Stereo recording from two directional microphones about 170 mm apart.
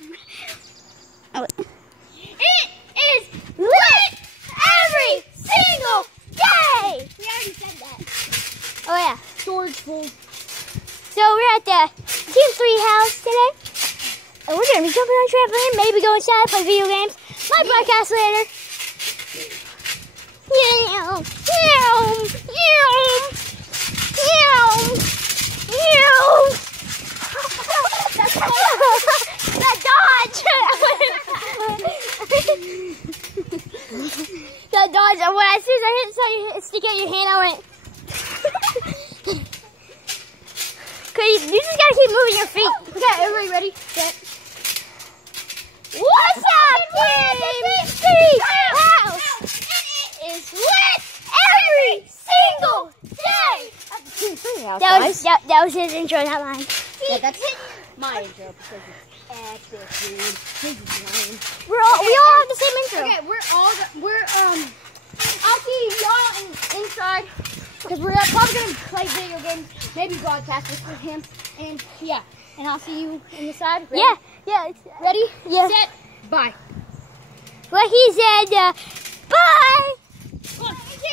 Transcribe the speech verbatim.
Oh. It is lit every single day! We already said that. Oh yeah. Storage full. So we're at the Team three house today. And we're going to be jumping on a trampoline, maybe go inside, play video games. Might broadcast later. Yeah, yeah, yeah, yeah, yeah. That dodge! That dodge, when I, as soon as I hit, saw you stick out your hand, I went. Cause you, you just gotta keep moving your feet. Okay, everybody ready? Set. What's up, Team three house? It is lit every single day. That's Team three house, that was, that, that was his intro, not mine. Yeah, that's my intro because it's epic, dude. His is mine. We're all, okay, we all have the same intro. Okay, we're all, we're, um, I'll see y'all in, inside because we're probably going to play video games, maybe broadcast with him, and yeah, and I'll see you inside. Ready? Yeah, yeah. Ready? Yeah. Set, bye. Well, he said, uh, bye.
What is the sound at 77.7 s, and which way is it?
Speech, 5° left (ahead or behind).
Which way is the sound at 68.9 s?
20° left (ahead or behind).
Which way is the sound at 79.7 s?
15° right (ahead or behind).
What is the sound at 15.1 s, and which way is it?
Speech, 15° right (ahead or behind).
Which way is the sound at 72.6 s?
25° left (ahead or behind).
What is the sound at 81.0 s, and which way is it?
Clip-clop, 35° left (ahead or behind).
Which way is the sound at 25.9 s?
10° left (ahead or behind).